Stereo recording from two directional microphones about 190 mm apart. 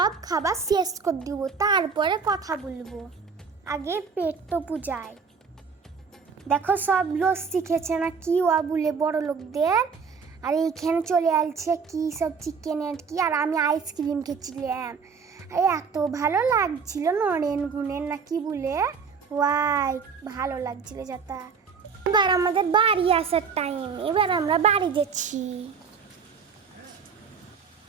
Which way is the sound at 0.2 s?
20° right (ahead or behind).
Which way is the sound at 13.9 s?
20° right (ahead or behind).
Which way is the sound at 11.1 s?
15° right (ahead or behind).